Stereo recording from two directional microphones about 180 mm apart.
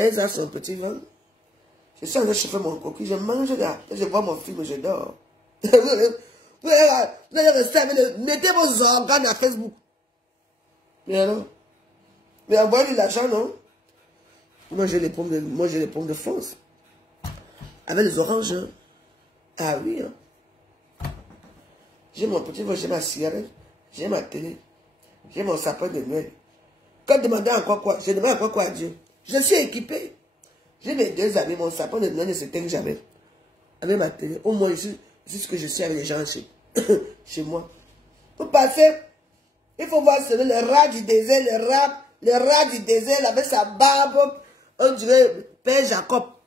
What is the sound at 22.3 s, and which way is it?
Speech, 20° right (ahead or behind).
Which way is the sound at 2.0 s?
15° right (ahead or behind).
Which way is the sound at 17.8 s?
20° right (ahead or behind).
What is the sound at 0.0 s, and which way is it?
Speech, 20° right (ahead or behind).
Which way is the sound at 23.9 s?
20° right (ahead or behind).